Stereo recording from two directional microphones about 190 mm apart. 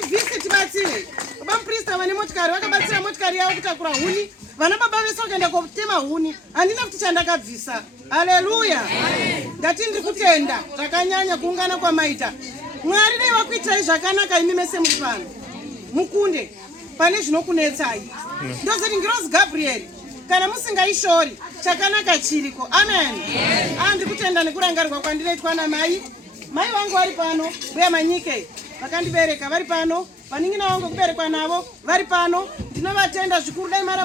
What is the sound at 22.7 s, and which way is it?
A man's voice, 15° right (ahead or behind).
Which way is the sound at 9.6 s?
5° right (ahead or behind).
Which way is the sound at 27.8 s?
15° right (ahead or behind).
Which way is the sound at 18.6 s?
20° right (ahead or behind).